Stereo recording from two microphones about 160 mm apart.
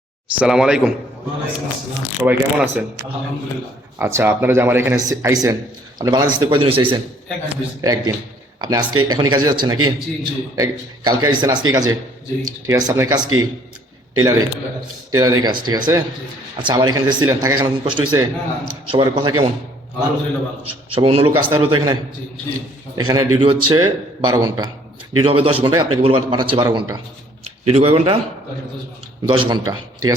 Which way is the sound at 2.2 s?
10° right (ahead or behind).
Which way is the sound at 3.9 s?
15° right (ahead or behind).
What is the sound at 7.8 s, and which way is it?
Speech, 25° right (ahead or behind).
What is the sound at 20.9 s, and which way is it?
Speech, 35° right (ahead or behind).